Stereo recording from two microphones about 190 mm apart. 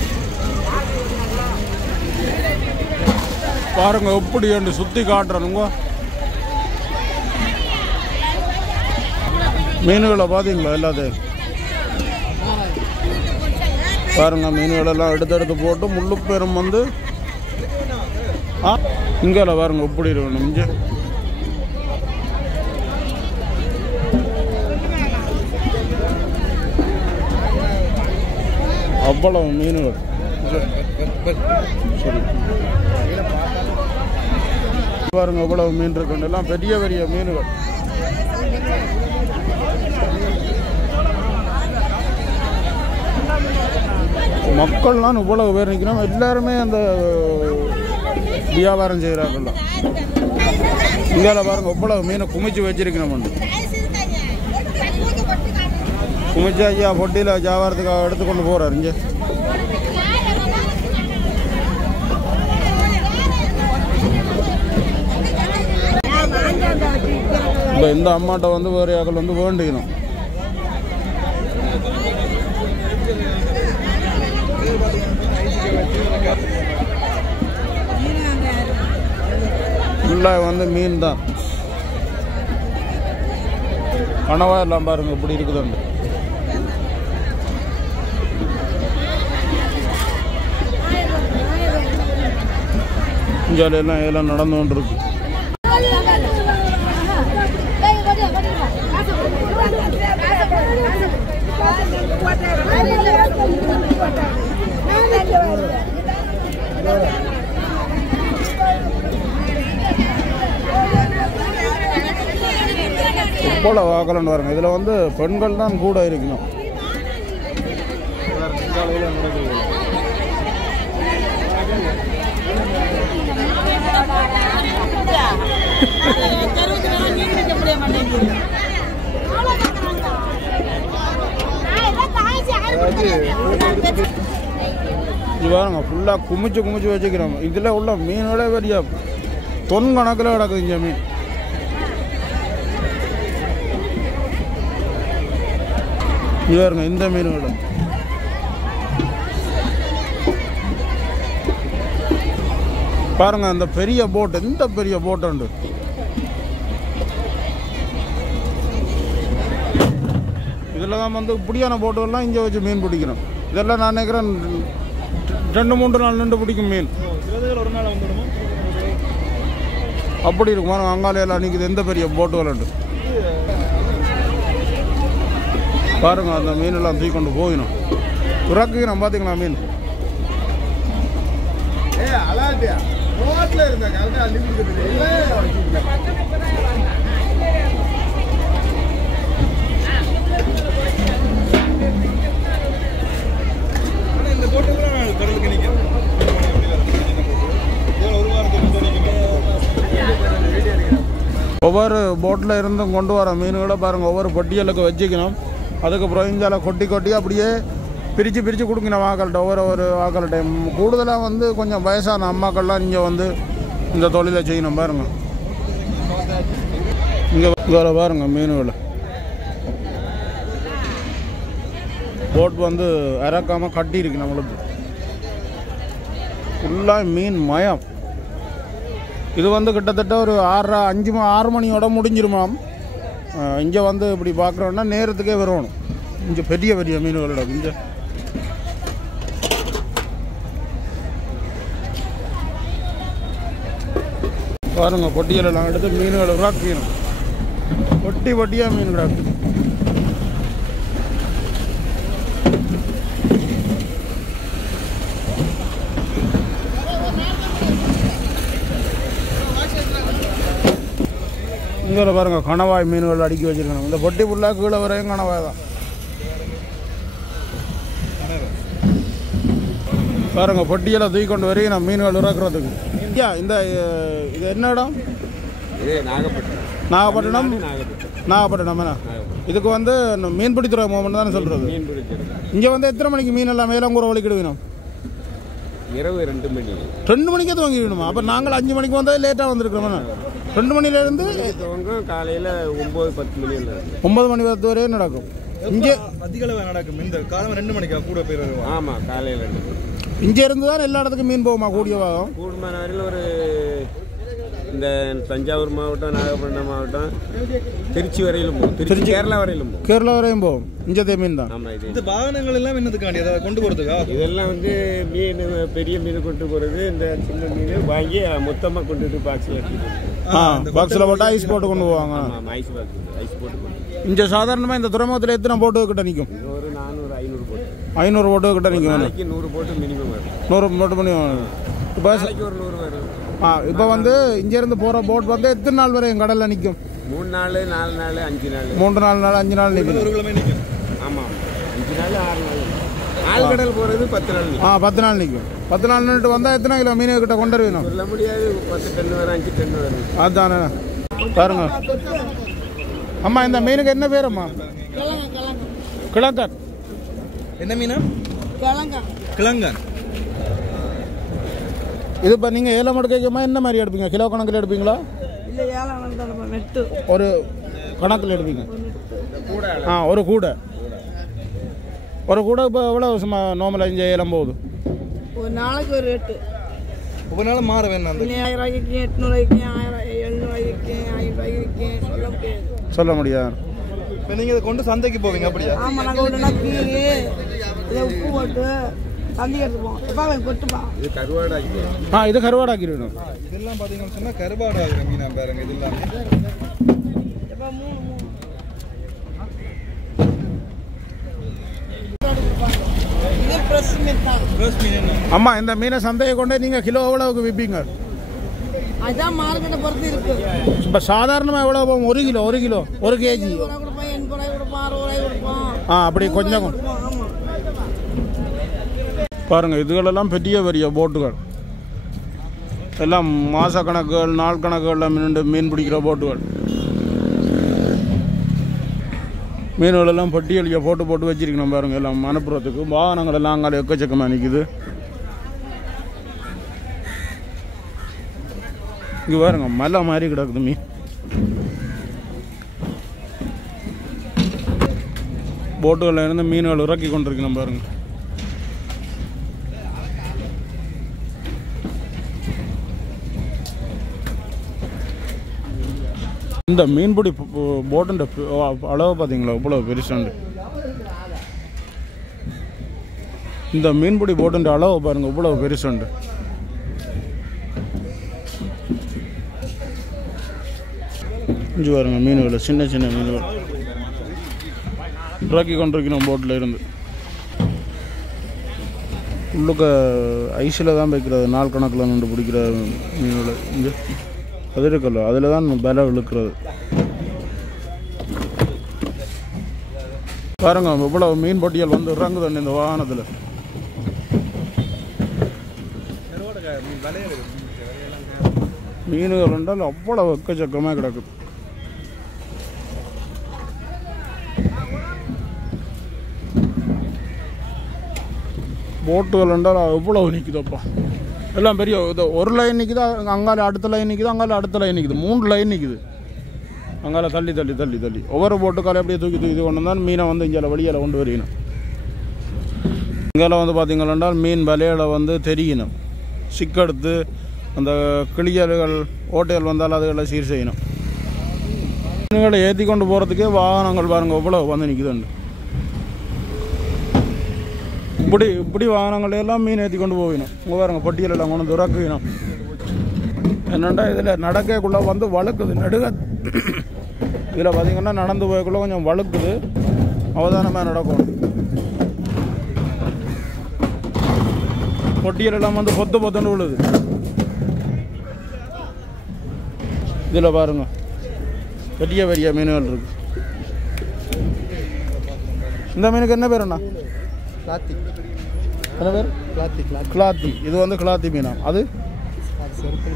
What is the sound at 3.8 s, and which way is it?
Speech, 5° right (ahead or behind).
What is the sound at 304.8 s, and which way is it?
Speech, 25° left (ahead or behind).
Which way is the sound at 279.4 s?
40° left (ahead or behind).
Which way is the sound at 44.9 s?
35° left (ahead or behind).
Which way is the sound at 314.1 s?
40° left (ahead or behind).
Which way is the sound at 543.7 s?
10° left (ahead or behind).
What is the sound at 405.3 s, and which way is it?
Speech, 15° left (ahead or behind).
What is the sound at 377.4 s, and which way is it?
Speech, 60° left (ahead or behind).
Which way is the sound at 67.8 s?
30° left (ahead or behind).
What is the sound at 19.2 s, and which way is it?
Speech, 5° left (ahead or behind).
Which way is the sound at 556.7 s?
10° right (ahead or behind).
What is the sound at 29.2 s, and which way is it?
Speech, 40° left (ahead or behind).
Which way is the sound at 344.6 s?
55° left (ahead or behind).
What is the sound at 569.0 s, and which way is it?
Speech, 25° left (ahead or behind).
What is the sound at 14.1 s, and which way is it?
Speech, 10° left (ahead or behind).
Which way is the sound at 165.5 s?
25° right (ahead or behind).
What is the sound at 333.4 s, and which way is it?
Speech, 60° left (ahead or behind).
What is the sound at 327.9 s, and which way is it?
Speech, 55° left (ahead or behind).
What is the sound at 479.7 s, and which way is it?
Speech, 10° left (ahead or behind).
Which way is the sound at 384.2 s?
45° left (ahead or behind).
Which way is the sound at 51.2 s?
15° left (ahead or behind).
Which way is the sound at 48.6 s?
25° left (ahead or behind).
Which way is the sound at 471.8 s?
15° left (ahead or behind).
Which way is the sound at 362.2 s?
20° left (ahead or behind).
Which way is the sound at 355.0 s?
30° right (ahead or behind).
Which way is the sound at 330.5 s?
55° left (ahead or behind).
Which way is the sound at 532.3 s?
Centre (ahead or behind).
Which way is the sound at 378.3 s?
10° left (ahead or behind).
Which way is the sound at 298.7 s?
25° left (ahead or behind).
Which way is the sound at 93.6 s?
Centre (ahead or behind).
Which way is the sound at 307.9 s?
25° left (ahead or behind).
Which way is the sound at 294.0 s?
50° left (ahead or behind).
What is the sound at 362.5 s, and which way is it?
A man's voice, 40° left (ahead or behind).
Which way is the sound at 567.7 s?
60° left (ahead or behind).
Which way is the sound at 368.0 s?
35° left (ahead or behind).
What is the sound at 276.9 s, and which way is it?
A man's voice, 30° left (ahead or behind).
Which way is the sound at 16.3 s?
15° left (ahead or behind).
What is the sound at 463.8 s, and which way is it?
Speech, 10° left (ahead or behind).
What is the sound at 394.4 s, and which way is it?
Speech, 65° left (ahead or behind).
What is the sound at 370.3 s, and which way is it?
Speech, 15° right (ahead or behind).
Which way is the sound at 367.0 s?
60° left (ahead or behind).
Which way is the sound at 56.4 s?
15° left (ahead or behind).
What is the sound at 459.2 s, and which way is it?
Speech, 10° left (ahead or behind).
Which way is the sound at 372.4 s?
10° right (ahead or behind).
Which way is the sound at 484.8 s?
5° left (ahead or behind).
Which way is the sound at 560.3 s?
Centre (ahead or behind).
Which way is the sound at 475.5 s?
10° left (ahead or behind).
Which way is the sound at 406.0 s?
25° left (ahead or behind).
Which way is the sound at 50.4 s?
75° left (ahead or behind).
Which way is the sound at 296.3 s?
70° left (ahead or behind).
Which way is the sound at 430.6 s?
15° left (ahead or behind).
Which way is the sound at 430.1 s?
10° right (ahead or behind).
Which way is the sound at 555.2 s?
5° left (ahead or behind).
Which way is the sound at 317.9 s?
30° left (ahead or behind).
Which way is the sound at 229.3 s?
10° left (ahead or behind).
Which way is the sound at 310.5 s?
50° left (ahead or behind).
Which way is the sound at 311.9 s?
75° left (ahead or behind).